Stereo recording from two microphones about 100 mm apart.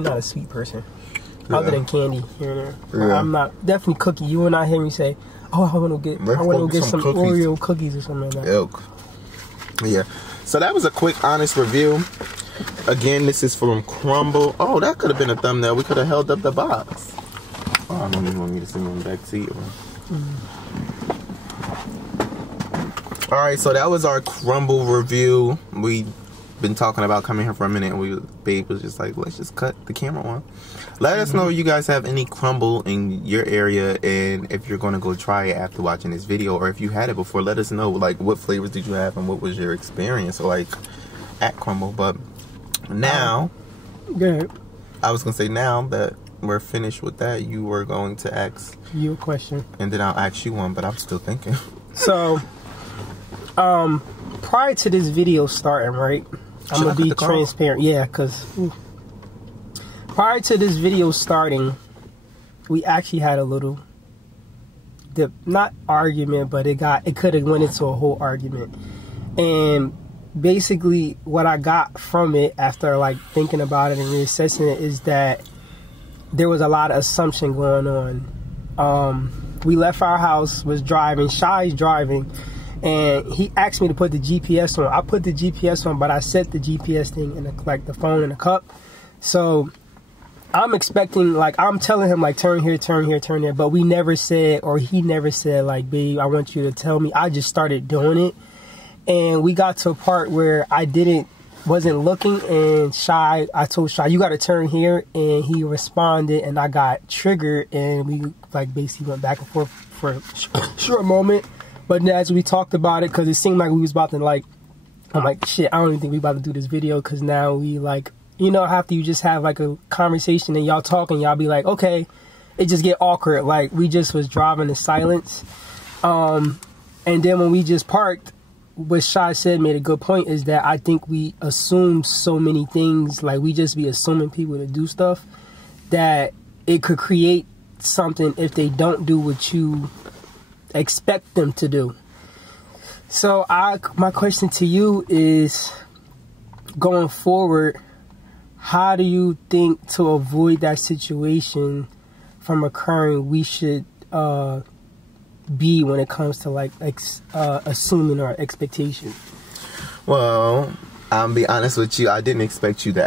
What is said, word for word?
I'm not a sweet person. Yeah. Other than candy here and there. Yeah. I'm not, definitely cookie. You will not hear me say, oh, I want to get, Let's I want to get some, some Oreo cookies or something like that. Elk. Yeah. So that was a quick, honest review. Again, this is from Crumbl. Oh, that could have been a thumbnail. We could have held up the box. Oh, I don't even want me to sit on the back seat. Mm-hmm. All right, so that was our Crumbl review. We been talking about coming here for a minute, and we babe was just like, let's just cut the camera on. Let mm-hmm. us know if you guys have any Crumbl in your area, and if you're going to go try it after watching this video, or if you had it before, let us know, like, what flavors did you have and what was your experience like at Crumbl. But now Good. I was gonna say, now that we're finished with that, you were going to ask you a question, and then I'll ask you one, but I'm still thinking. So um prior to this video starting, right, I'm gonna be transparent. Yeah, because prior to this video starting, we actually had a little dip, not argument, but it got it could have went into a whole argument. And basically what I got from it after like thinking about it and reassessing it is that there was a lot of assumption going on. Um, we left our house, was driving, Shy's driving, and he asked me to put the G P S on. I put the G P S on, but I set the G P S thing in the, like the phone in a cup. So I'm expecting, like, I'm telling him, like, turn here, turn here, turn there, but we never said, or he never said, like, babe, I want you to tell me. I just started doing it. And we got to a part where I didn't, wasn't looking, and Shy, I told Shy, you got to turn here, and he responded, and I got triggered, and we, like, basically went back and forth for a short moment. But as we talked about it, because it seemed like we was about to, like, I'm like, shit, I don't even think we about to do this video, because now we, like, you know, after you just have, like, a conversation, and y'all talking, y'all be like, okay, it just get awkward. Like, we just was driving in silence. Um, and then when we just parked, what Shy said made a good point, is that I think we assume so many things, like we just be assuming people to do stuff, that it could create something if they don't do what you expect them to do. So I, my question to you is, going forward, how do you think, to avoid that situation from occurring, we should uh be when it comes to like ex, uh, assuming our expectation? Well, I'll be honest with you, I didn't expect you to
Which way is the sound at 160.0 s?
45° right (ahead or behind).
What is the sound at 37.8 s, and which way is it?
Speech, 50° right (ahead or behind).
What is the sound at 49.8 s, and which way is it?
Speech, 50° right (ahead or behind).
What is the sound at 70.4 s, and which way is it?
Speech, 15° left (ahead or behind).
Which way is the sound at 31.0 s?
35° right (ahead or behind).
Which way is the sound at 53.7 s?
30° left (ahead or behind).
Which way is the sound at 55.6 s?
50° left (ahead or behind).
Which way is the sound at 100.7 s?
50° left (ahead or behind).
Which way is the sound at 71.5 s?
50° left (ahead or behind).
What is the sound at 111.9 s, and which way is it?
Speech, 15° left (ahead or behind).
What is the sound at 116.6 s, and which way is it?
Speech, 25° left (ahead or behind).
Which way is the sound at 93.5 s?
20° left (ahead or behind).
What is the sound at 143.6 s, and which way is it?
Speech, 15° left (ahead or behind).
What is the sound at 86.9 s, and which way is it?
Speech, 15° left (ahead or behind).